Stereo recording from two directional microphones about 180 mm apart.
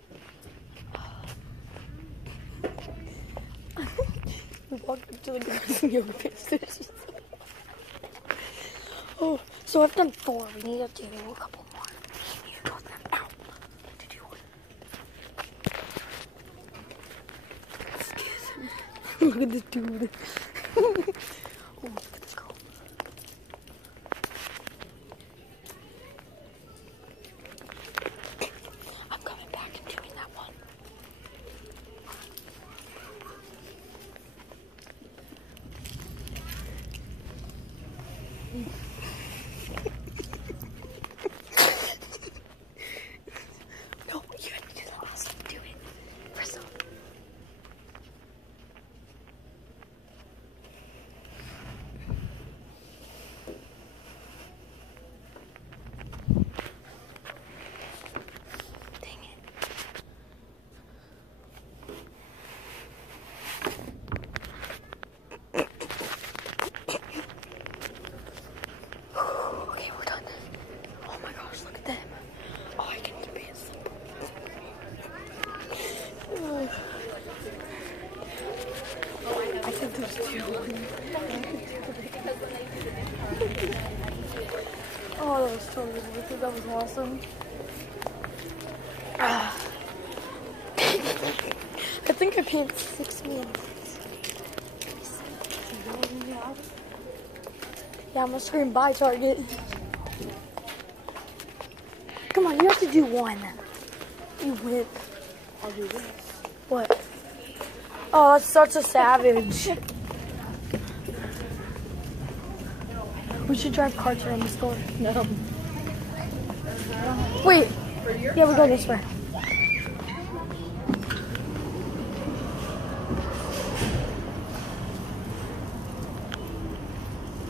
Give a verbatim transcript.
We walked up to the girls in yoga pants. Oh, so I've done four. We need to do a couple more. We need to go with them out to do one. Excuse me. Look at this dude. Oh, look at this girl. I'm coming back and doing that one. No, you have to do the last one. Do it. Crystal. Dang it. Okay, we're done. Oh my gosh, look at them. Oh, I can advance them. Oh. I said those two. Oh, that was totally ridiculous. That was awesome. Ah. I think I paid six minutes. Yeah, I'm gonna scream bye, Target. Come on, you have to do one. You win. I'll do this. What? Oh, that's such a savage. We should drive carts around the store. No. Wait. Yeah, we go this way.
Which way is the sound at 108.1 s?
5° right (ahead or behind).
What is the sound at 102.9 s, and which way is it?
Speech, centre (ahead or behind).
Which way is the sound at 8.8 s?
30° left (ahead or behind).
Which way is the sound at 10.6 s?
25° left (ahead or behind).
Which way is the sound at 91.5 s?
50° left (ahead or behind).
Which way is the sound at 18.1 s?
25° left (ahead or behind).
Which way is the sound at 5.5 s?
40° left (ahead or behind).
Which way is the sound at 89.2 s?
10° left (ahead or behind).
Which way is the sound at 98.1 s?
20° left (ahead or behind).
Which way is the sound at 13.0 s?
15° left (ahead or behind).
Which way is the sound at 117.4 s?
20° left (ahead or behind).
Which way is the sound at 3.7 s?
20° left (ahead or behind).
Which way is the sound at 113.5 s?
Centre (ahead or behind).